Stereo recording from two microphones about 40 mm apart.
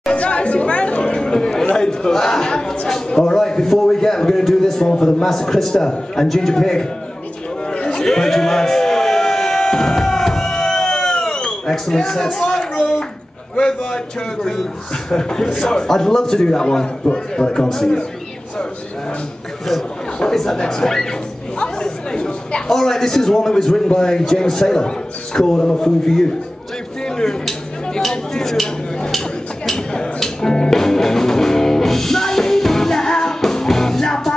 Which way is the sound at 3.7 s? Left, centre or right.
Centre.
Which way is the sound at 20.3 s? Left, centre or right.
Centre.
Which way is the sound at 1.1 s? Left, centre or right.
Centre.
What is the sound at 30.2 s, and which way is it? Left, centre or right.
Music, centre.